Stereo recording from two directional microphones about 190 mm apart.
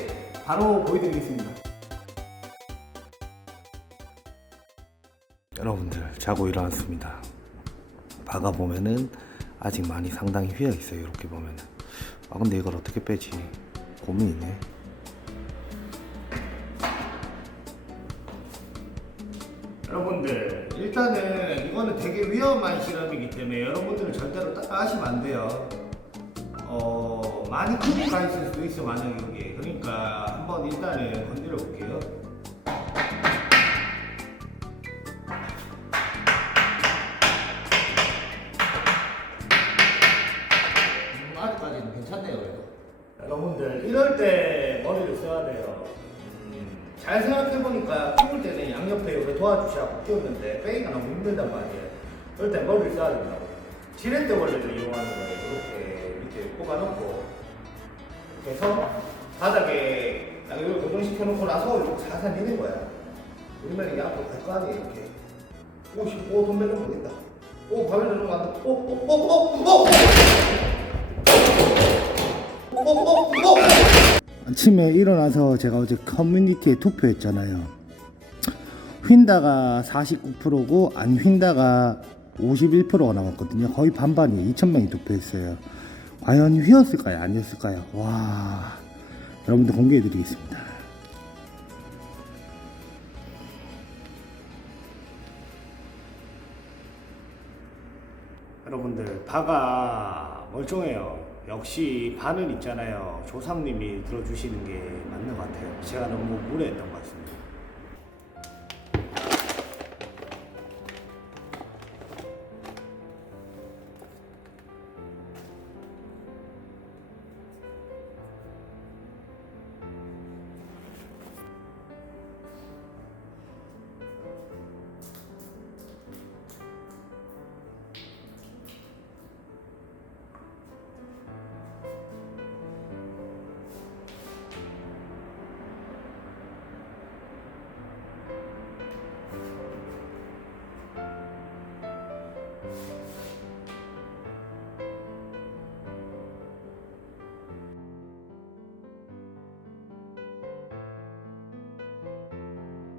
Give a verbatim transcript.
바로 보여드리겠습니다. 여러분들 자고 일어났습니다. 박아 보면은 아직 많이 상당히 휘어 있어요. 이렇게 보면은. 아 근데 이걸 어떻게 빼지? 고민이네. 여러분들 일단은 이거는 되게 위험한 실험이기 때문에 여러분들은 절대로 따라하시면 안 돼요. 어 많이 크게 가 있을 수도 있어 만약에 여기. 그러니까 한번 일단은 건드려 볼게요. 음, 아직까지는 괜찮네요. 그래도 여러분들 이럴 때 머리를 써야 돼요. 잘 생각해보니까 키울 때는 양옆에 이렇게 도와주시라고 키웠는데 빼기가 너무 힘들단 말이에요. 그럴 때 머리를 써야 된다고. 지렛대 원리를 이용하는 거예요. 이렇게 밑에 꼽아놓고 이렇게 해서 바닥에 이렇게 고정시켜놓고 나서 이렇게 살살 미는 거야. 그러면 이게 앞으로 갈 거 아니에요. 이렇게 오, 오, 돈 내려면 되겠다. 오, 밥을 내려면 안 돼. 오, 오, 오, 오, 오, 오, 오, 오, 오. 아침에 일어나서 제가 어제 커뮤니티에 투표했잖아요. 휜다가 사십구 퍼센트고 안 휜다가 오십일 퍼센트가 나왔거든요. 거의 반반이에요. 이천 명이 투표했어요. 과연 휘었을까요? 아니었을까요? 와, 여러분들 공개해드리겠습니다. 여러분들 바가 멀쩡해요. 역시 반은 있잖아요. 조상님이 들어주시는 게 맞는 것 같아요. 제가 너무 무례했던 것 같습니다.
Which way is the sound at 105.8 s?
5° right (ahead or behind).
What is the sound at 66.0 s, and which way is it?
Music, centre (ahead or behind).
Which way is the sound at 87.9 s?
20° left (ahead or behind).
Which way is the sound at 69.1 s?
Centre (ahead or behind).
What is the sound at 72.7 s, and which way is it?
Laughter, centre (ahead or behind).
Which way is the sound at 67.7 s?
Centre (ahead or behind).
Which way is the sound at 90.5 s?
20° left (ahead or behind).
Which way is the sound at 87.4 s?
20° left (ahead or behind).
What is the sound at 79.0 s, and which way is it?
Speech, 20° left (ahead or behind).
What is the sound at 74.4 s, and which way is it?
Speech, 20° left (ahead or behind).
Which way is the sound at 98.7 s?
Centre (ahead or behind).